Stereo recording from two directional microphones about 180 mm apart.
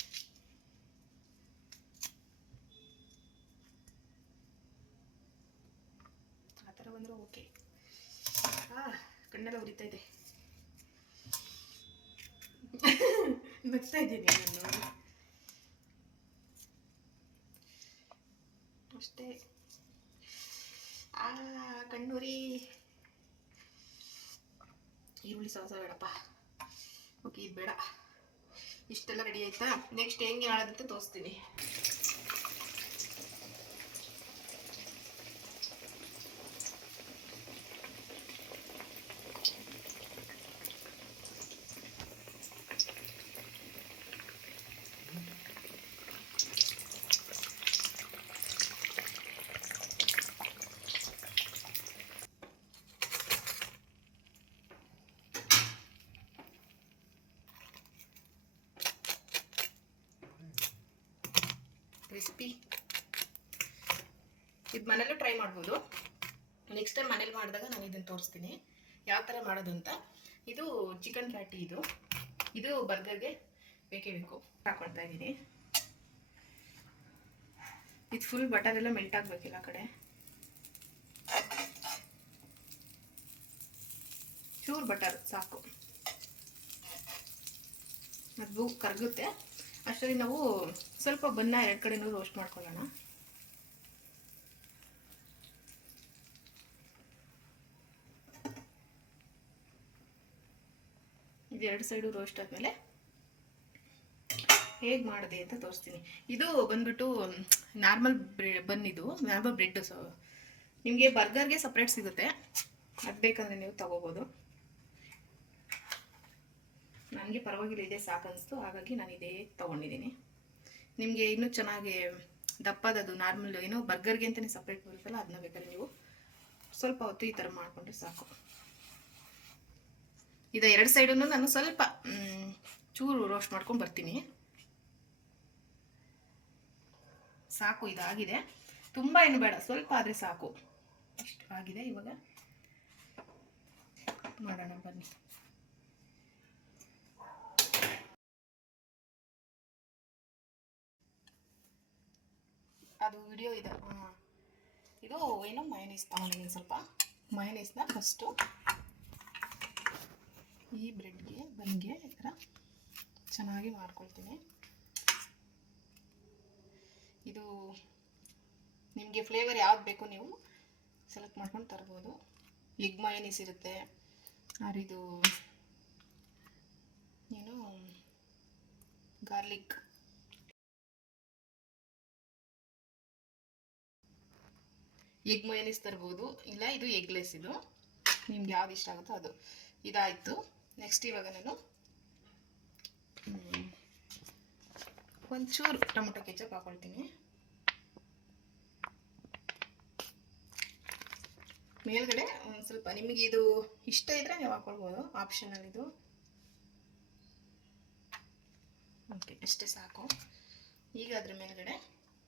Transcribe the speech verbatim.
ಆ ಥರ ಬಂದರೆ ಓಕೆ. ಆ ಕಣ್ಣೆಲ್ಲ ಉರಿತಾ ಇದೆ, ನಗ್ತಾ ಇದ್ದೀನಿ ನಾನು ಅಷ್ಟೇ. ಆ ಕಣ್ಣುರಿ. ಈರುಳ್ಳಿ ಸಾಸ ಬೇಡಪ್ಪ. ಓಕೆ, ಇದು ಬೇಡ. ಇಷ್ಟೆಲ್ಲ ರೆಡಿ ಆಯ್ತಾ? ನೆಕ್ಸ್ಟ್ ಹೆಂಗೆ ಮಾಡೋದಂತ ತೋರಿಸ್ತೀನಿ. ರೆಸಿಪಿ ಇದು ಮನೇಲೂ ಟ್ರೈ ಮಾಡ್ಬೋದು. ನೆಕ್ಸ್ಟ್ ಟೈಮ್ ಮನೇಲಿ ಮಾಡಿದಾಗ ನಾನು ಇದನ್ನು ತೋರಿಸ್ತೀನಿ ಯಾವ ಥರ ಮಾಡೋದು ಅಂತ. ಇದು ಚಿಕನ್ ಪ್ಯಾಟಿ, ಇದು ಇದು ಬರ್ಗರ್ಗೆ ಬೇಕೇ ಬೇಕು. ಹಾಕೊಳ್ತಾ ಇದ್ದೀನಿ. ಇದು ಫುಲ್ ಬಟರ್ ಎಲ್ಲ ಮೆಲ್ಟ್ ಆಗಬೇಕಿಲ್ಲ ಆ ಕಡೆ. ಚೂರು ಬಟರ್ ಸಾಕು, ಅದು ಕರಗುತ್ತೆ. ಅಷ್ಟರಲ್ಲಿ ನಾವು ಸ್ವಲ್ಪ ಬನ್ನ ಎರಡು ಕಡೆನೂ ರೋಸ್ಟ್ ಮಾಡ್ಕೊಳ್ಳೋಣ. ಇದು ಎರಡು ಸೈಡು ರೋಸ್ಟ್ ಆದಮೇಲೆ ಹೇಗೆ ಮಾಡಿದೆ ಅಂತ ತೋರಿಸ್ತೀನಿ. ಇದು ಬಂದ್ಬಿಟ್ಟು ನಾರ್ಮಲ್ ಬ್ರೆಡ್ ಬನ್, ಇದು ನಾರ್ಮಲ್ ಬ್ರೆಡ್. ಸೊ ನಿಮಗೆ ಬರ್ಗರ್ಗೆ ಸಪ್ರೇಟ್ ಸಿಗುತ್ತೆ, ಅದು ಬೇಕಂದರೆ ನೀವು ತಗೋಬೋದು. ನನಗೆ ಪರವಾಗಿಲ್ಲ, ಇದೇ ಸಾಕನ್ನಿಸ್ತು, ಹಾಗಾಗಿ ನಾನು ಇದೇ ತೊಗೊಂಡಿದ್ದೀನಿ. ನಿಮಗೆ ಇನ್ನೂ ಚೆನ್ನಾಗಿ ದಪ್ಪದದು ನಾರ್ಮಲ್ ಏನೋ ಬರ್ಗರ್ಗೆ ಅಂತಲೇ ಸಪ್ರೇಟ್ ಬರುತ್ತಲ್ಲ, ಅದನ್ನ ಬೇಕಾದ್ರೆ ನೀವು ಸ್ವಲ್ಪ ಹೊತ್ತು ಈ ಥರ ಮಾಡಿಕೊಂಡ್ರೆ ಸಾಕು. ಇದು ಎರಡು ಸೈಡನ್ನು ನಾನು ಸ್ವಲ್ಪ ಚೂರು ರೋಸ್ಟ್ ಮಾಡ್ಕೊಂಡು ಬರ್ತೀನಿ. ಸಾಕು, ಇದಾಗಿದೆ. ತುಂಬ ಏನು ಬೇಡ, ಸ್ವಲ್ಪ ಆದರೆ ಸಾಕು. ಇಷ್ಟು ಆಗಿದೆ. ಇವಾಗ ಮಾಡೋಣ ಬನ್ನಿ. ಅದು ವಿಡಿಯೋ ಇದೆ. ಹಾಂ, ಇದು ಏನೋ ಮಯೋನೈಸ್ ತಗೊಂಡಿದ್ದೀನಿ. ಸ್ವಲ್ಪ ಮಯೋನೈಸ್ನ ಫಸ್ಟು ಈ ಬ್ರೆಡ್ಗೆ ಬನ್ಗೆ ಈ ಥರ ಚೆನ್ನಾಗಿ ಮಾಡ್ಕೊಳ್ತೀನಿ. ಇದು ನಿಮಗೆ ಫ್ಲೇವರ್ ಯಾವ್ದು ಬೇಕು ನೀವು ಸೆಲೆಕ್ಟ್ ಮಾಡ್ಕೊಂಡು ತರ್ಬೋದು. ಎಗ್ ಮಯೋನೈಸ್ ಇರುತ್ತೆ, ಇದು ಏನು ಗಾರ್ಲಿಕ್, ಎಗ್ ಮಯೋನೈಸ್ ತರ್ಬೋದು. ಇಲ್ಲ ಇದು ಎಗ್ಲೆಸ್, ಇದು ನಿಮ್ಗೆ ಯಾವ್ದು ಇಷ್ಟ ಆಗುತ್ತೋ ಅದು. ಇದಾಯಿತು. ನೆಕ್ಸ್ಟ್ ಇವಾಗ ನಾನು ಒಂಚೂರು ಟೊಮೊಟೊ ಕೆಚಪ್ ಹಾಕೊಳ್ತೀನಿ. ಮೇಲ್ಗಡೆ ಒಂದು ಸ್ವಲ್ಪ ನಿಮಗೆ ಇದು ಇಷ್ಟ ಇದ್ದರೆ ನೀವು ಹಾಕೊಳ್ಬೋದು, ಆಪ್ಷನಲ್ ಇದು. ಓಕೆ, ಅಷ್ಟೇ ಸಾಕು. ಈಗ ಅದ್ರ ಮೇಲ್ಗಡೆ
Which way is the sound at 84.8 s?
40° left (ahead or behind).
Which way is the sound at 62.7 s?
20° left (ahead or behind).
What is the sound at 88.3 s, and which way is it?
Speech, 45° left (ahead or behind).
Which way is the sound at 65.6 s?
20° left (ahead or behind).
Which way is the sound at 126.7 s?
40° left (ahead or behind).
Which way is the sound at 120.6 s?
35° left (ahead or behind).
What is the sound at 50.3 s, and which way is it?
Bathtub, 20° left (ahead or behind).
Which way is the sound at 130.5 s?
20° left (ahead or behind).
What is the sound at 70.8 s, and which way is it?
Speech, 45° left (ahead or behind).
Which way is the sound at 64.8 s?
50° left (ahead or behind).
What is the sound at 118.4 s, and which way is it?
Speech, 40° left (ahead or behind).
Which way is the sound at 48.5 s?
20° left (ahead or behind).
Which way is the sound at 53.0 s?
10° left (ahead or behind).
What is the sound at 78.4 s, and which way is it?
Speech, 30° left (ahead or behind).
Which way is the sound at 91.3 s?
35° left (ahead or behind).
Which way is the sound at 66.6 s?
30° left (ahead or behind).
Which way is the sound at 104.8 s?
40° left (ahead or behind).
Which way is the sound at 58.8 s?
20° left (ahead or behind).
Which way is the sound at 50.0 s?
Centre (ahead or behind).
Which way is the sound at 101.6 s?
35° left (ahead or behind).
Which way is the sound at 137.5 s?
35° left (ahead or behind).